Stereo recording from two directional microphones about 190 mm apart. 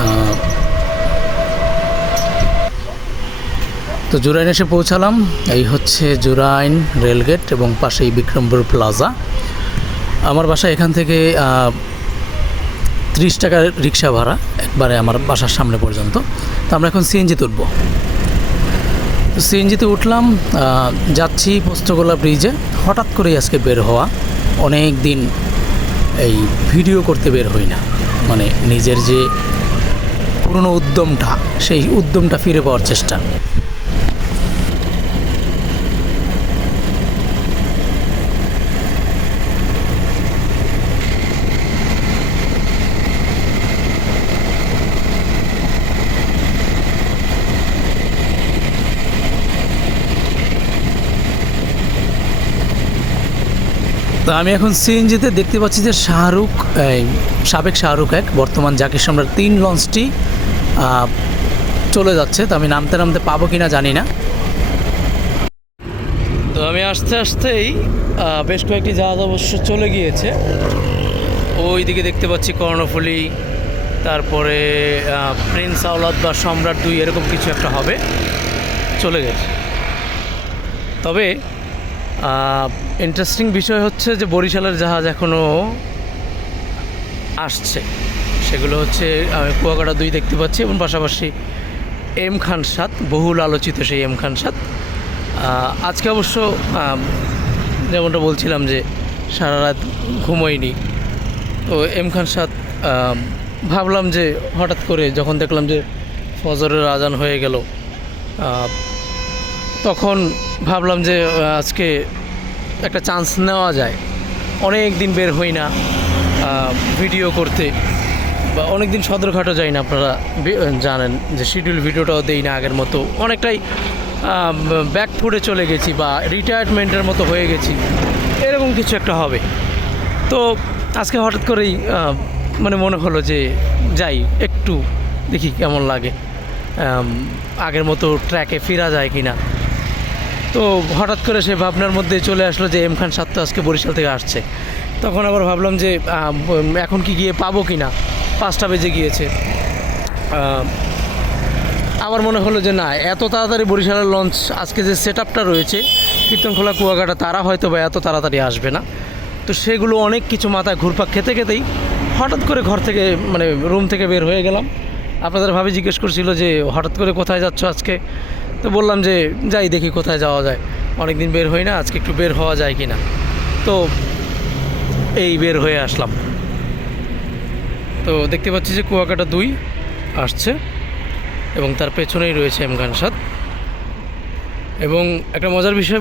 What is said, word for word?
তো জুরাইন এসে পৌঁছালাম। এই হচ্ছে জুরাইন রেলগেট এবং পাশেই বিক্রমপুর প্লাজা। আমার বাসা এখান থেকে ত্রিশ টাকার রিক্সা ভাড়া একবারে আমার বাসার সামনে পর্যন্ত। তো আমরা এখন সিএনজিতে উঠবো। সিএনজিতে উঠলাম, যাচ্ছি পোস্তগোলা ব্রিজে। হঠাৎ করেই আজকে বের হওয়া, অনেক দিন এই ভিডিও করতে বের হই না, মানে নিজের যে পুরনো উদ্যমটা, সেই উদ্যমটা ফিরে পাওয়ার চেষ্টা। তো আমি এখন সিএনজিতে দেখতে পাচ্ছি যে শাহরুখ, সাবেক শাহরুখ এক, বর্তমান জাকির সম্রাট তিন লঞ্চটি চলে যাচ্ছে। তো আমি নামতে নামতে পাবো কি না জানি না। তো আমি আস্তে আস্তেই বেশ কয়েকটি জাহাজ অবশ্য চলে গিয়েছে। ওই দিকে দেখতে পাচ্ছি কর্ণফুলী, তারপরে প্রিন্স আওলাদ বা সম্রাট দুই এরকম কিছু একটা হবে, চলে গেছে। তবে ইন্টারেস্টিং বিষয় হচ্ছে যে বরিশালের জাহাজ এখনও আসছে। সেগুলো হচ্ছে আমি কুয়াকাটা দুই দেখতে পাচ্ছি এবং পাশাপাশি এম খান সাত, বহুল আলোচিত সেই এম খান সাত। আজকে অবশ্য যেমনটা বলছিলাম যে সারা রাত ঘুমোইনি, তো এম খান সাত ভাবলাম যে হঠাৎ করে যখন দেখলাম যে ফজরের আজান হয়ে গেল, তখন ভাবলাম যে আজকে একটা চান্স নেওয়া যায়। অনেক দিন বের হই না ভিডিও করতে, বা অনেক দিন সদরঘাটও যাই না, আপনারা জানেন যে শিডিউল ভিডিওটাও দেই না আগের মতো, অনেকটাই ব্যাকফুটে চলে গেছি বা রিটায়ারমেন্টের মতো হয়ে গেছি, এরকম কিছু একটা হবে। তো আজকে হঠাৎ করেই মানে মনে হলো যে যাই একটু দেখি কেমন লাগে, আগের মতো ট্র্যাকে ফেরা যায় কি না। তো হঠাৎ করে সে ভাবনার মধ্যে চলে আসলো যে এম খান সাত তো আজকে বরিশাল থেকে আসছে। তখন আবার ভাবলাম যে এখন কি গিয়ে পাবো কি না, পাঁচটা বেজে গিয়েছে। আমার মনে হলো যে না, এত তাড়াতাড়ি বরিশালের লঞ্চ আজকে যে সেট আপটা রয়েছে কীর্তনখোলা কুয়াকাটা, তারা হয়তো বা এত তাড়াতাড়ি আসবে না। তো সেগুলো অনেক কিছু মাথায় ঘুরপাক খেতে খেতেই হঠাৎ করে ঘর থেকে মানে রুম থেকে বের হয়ে গেলাম। আপনাদের ভাবি জিজ্ঞেস করছিল যে হঠাৎ করে কোথায় যাচ্ছ আজকে, তো বললাম যে যাই দেখি কোথায় যাওয়া যায়, অনেক দিন বের হই না, আজকে একটু বের হওয়া যায় কি না। তো এই বের হয়ে আসলাম। তো দেখতে পাচ্ছি যে কুয়াকাটা দুই আসছে এবং তার পেছনেই রয়েছে এম খান সাত। এবং একটা মজার বিষয়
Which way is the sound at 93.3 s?
15° left (ahead or behind).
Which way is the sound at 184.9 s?
15° right (ahead or behind).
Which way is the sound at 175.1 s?
15° left (ahead or behind).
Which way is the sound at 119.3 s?
5° left (ahead or behind).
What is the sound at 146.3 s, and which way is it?
A man's voice, 15° left (ahead or behind).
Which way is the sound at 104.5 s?
30° left (ahead or behind).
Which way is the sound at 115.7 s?
35° left (ahead or behind).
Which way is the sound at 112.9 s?
20° left (ahead or behind).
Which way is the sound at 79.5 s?
50° left (ahead or behind).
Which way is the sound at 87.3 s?
10° left (ahead or behind).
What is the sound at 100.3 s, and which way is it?
Speech, centre (ahead or behind).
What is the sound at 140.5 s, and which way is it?
Speech, 15° left (ahead or behind).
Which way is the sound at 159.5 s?
20° left (ahead or behind).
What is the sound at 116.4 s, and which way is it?
Speech, 15° left (ahead or behind).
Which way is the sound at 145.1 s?
15° right (ahead or behind).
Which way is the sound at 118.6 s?
15° right (ahead or behind).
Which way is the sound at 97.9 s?
30° left (ahead or behind).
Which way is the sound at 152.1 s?
25° left (ahead or behind).